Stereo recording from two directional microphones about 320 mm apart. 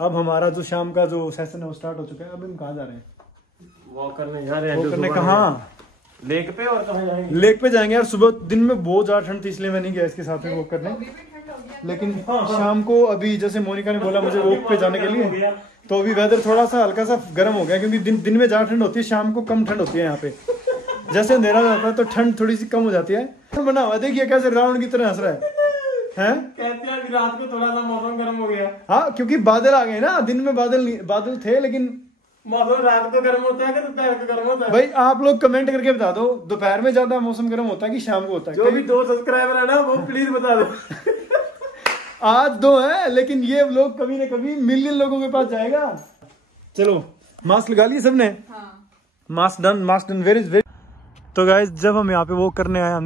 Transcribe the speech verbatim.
अब हमारा जो शाम का जो सेशन है वो स्टार्ट हो चुका है। अब हम कहाँ जा रहे हैं? वॉक करने जा रहे हैं। वॉक करने कहाँ? लेक पे। और कहाँ जाएंगे? लेक पे जाएंगे यार। सुबह दिन में बहुत ज्यादा ठंड थी इसलिए मैं नहीं गया इसके साथ में वॉक करने, लेकिन शाम को अभी जैसे मोनिका ने बोला मुझे वॉक पे जाने के लिए, तो अभी वेदर थोड़ा सा हल्का सा गर्म हो गया क्योंकि दिन दिन में ज्यादा ठंड होती है, शाम को कम ठंड होती है यहाँ पे। जैसे अंधेरा जाता है तो ठंड थोड़ी सी कम हो जाती है। बना हुआ देखिए कैसे रावण की तरह हंस रहा है हैं? कहते हैं अभी रात को थोड़ा सा मौसम गर्म हो गया। हाँ क्योंकि बादल आ गए ना, दिन में बादल बादल थे लेकिन मौसम रात को गर्म होता है कि दोपहर को गर्म होता है? भाई आप लोग कमेंट करके बता दो दोपहर में ज्यादा मौसम गर्म होता है कि शाम को होता है? जो भी दो सब्सक्राइबर है ना वो प्लीज बता दो। आज दो है लेकिन ये लोग कभी ना कभी मिलियन लोगों के पास जाएगा। चलो मास्क लगा लिए सबने? हाँ। Mask done, mask done. Where is where. तो गाइस जब हम यहाँ पे वॉक करने आए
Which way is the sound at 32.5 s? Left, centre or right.
Left.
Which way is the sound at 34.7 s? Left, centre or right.
Centre.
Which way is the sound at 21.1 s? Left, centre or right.
Centre.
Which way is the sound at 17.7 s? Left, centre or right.
Centre.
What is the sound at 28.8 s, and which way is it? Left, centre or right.
A man's voice, centre.